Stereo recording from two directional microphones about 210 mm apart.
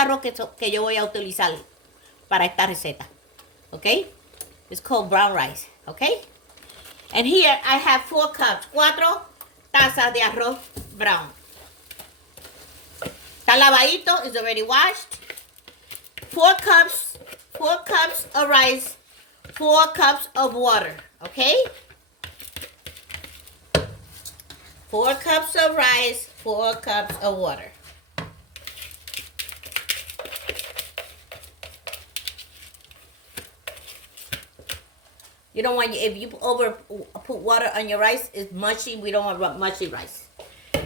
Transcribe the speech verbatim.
arroz que, so, que yo voy a utilizar para esta receta. Okay? It's called brown rice. Okay? And here I have four cups. Cuatro tazas de arroz brown. Está lavadito. It's already washed. Four cups. Four cups of rice. Four cups of water. Okay? Four cups of rice. Four cups of water. You don't want, if you over put water on your rice, it's mushy. We don't want mushy rice.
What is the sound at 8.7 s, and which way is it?
A woman's voice, 35° left (ahead or behind).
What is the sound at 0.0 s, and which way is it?
A woman's voice, 35° left (ahead or behind).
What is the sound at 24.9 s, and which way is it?
A woman's voice, 30° left (ahead or behind).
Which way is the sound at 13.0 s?
35° left (ahead or behind).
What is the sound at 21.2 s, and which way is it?
A woman's voice, 35° left (ahead or behind).